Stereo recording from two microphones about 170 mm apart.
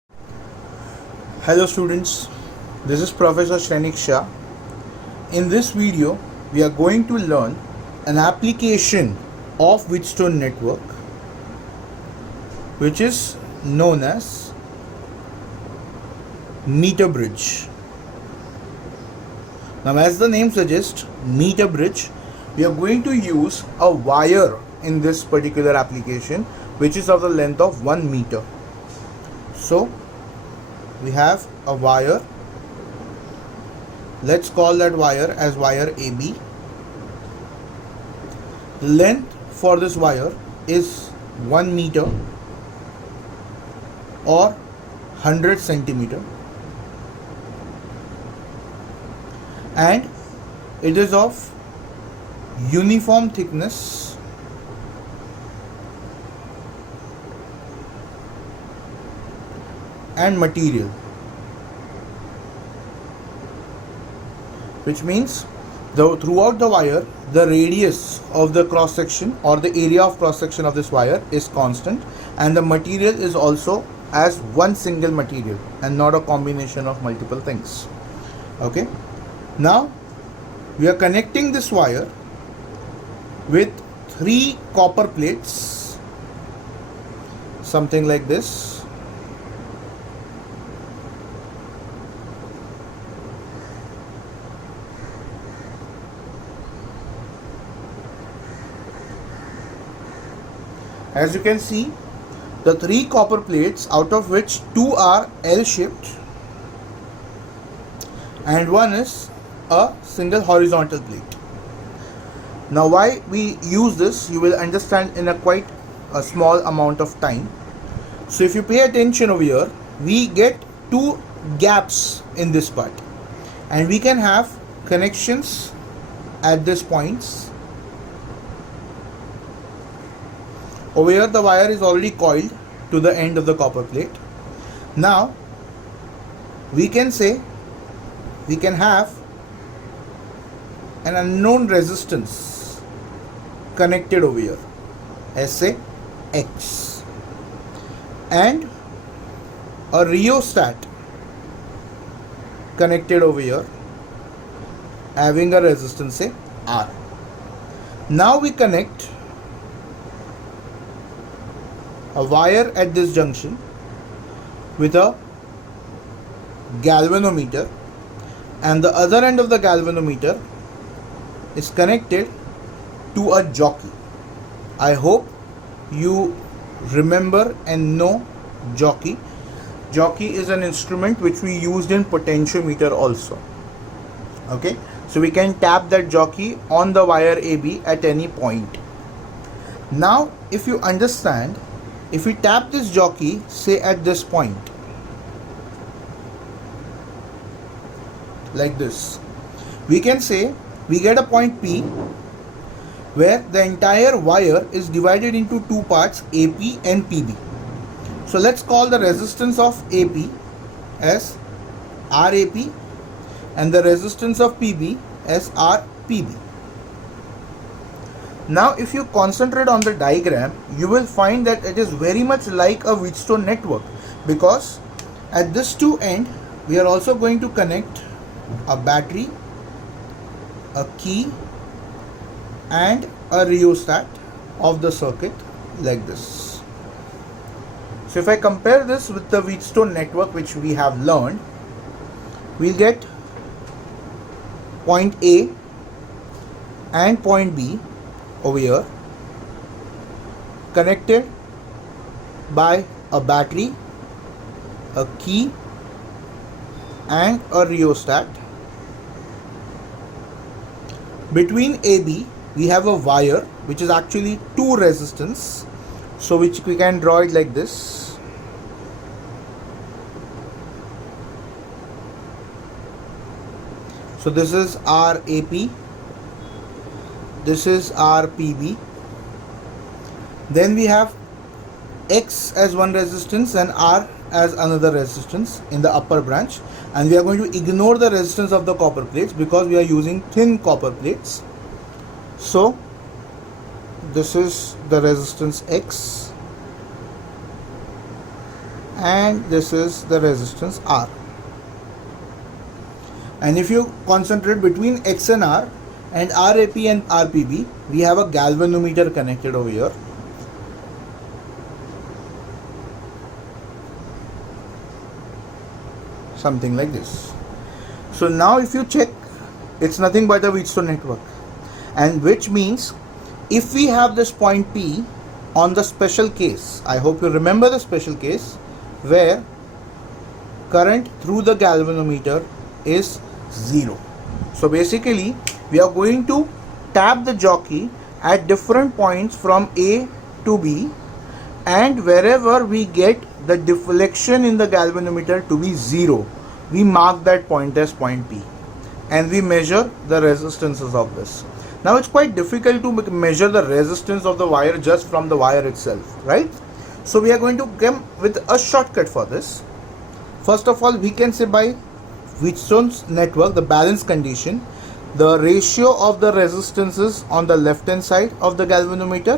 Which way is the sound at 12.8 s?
55° right (ahead or behind).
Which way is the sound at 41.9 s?
50° right (ahead or behind).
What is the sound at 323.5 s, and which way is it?
Speech, 35° right (ahead or behind).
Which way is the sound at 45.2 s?
45° right (ahead or behind).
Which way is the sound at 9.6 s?
55° right (ahead or behind).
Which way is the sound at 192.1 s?
40° right (ahead or behind).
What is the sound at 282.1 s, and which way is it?
A man's voice, 40° right (ahead or behind).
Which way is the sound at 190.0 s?
30° right (ahead or behind).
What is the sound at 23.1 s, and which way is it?
Speech, centre (ahead or behind).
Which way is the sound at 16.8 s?
50° right (ahead or behind).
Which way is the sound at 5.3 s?
30° right (ahead or behind).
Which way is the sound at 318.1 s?
15° right (ahead or behind).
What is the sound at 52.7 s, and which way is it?
Speech, 45° right (ahead or behind).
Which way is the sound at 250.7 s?
35° right (ahead or behind).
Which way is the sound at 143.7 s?
45° right (ahead or behind).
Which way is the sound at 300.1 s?
35° right (ahead or behind).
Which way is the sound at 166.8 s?
40° right (ahead or behind).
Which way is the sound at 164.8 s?
45° right (ahead or behind).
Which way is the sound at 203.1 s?
40° right (ahead or behind).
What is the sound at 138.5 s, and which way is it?
A man's voice, 45° right (ahead or behind).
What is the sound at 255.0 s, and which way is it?
Speech, 35° right (ahead or behind).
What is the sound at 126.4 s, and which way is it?
Speech, 45° right (ahead or behind).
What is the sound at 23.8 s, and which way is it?
A man's voice, 15° right (ahead or behind).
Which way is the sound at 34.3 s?
45° right (ahead or behind).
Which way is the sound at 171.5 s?
40° right (ahead or behind).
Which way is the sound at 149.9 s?
40° right (ahead or behind).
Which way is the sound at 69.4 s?
30° right (ahead or behind).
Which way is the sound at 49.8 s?
40° right (ahead or behind).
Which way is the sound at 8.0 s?
30° right (ahead or behind).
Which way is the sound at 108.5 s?
35° right (ahead or behind).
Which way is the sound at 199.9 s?
40° right (ahead or behind).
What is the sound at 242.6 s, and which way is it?
Speech, 25° right (ahead or behind).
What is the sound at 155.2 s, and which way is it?
Speech, 40° right (ahead or behind).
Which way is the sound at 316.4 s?
30° right (ahead or behind).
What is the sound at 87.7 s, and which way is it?
A man's voice, 40° right (ahead or behind).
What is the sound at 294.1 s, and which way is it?
Speech, 40° right (ahead or behind).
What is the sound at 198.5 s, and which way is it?
Speech, 30° right (ahead or behind).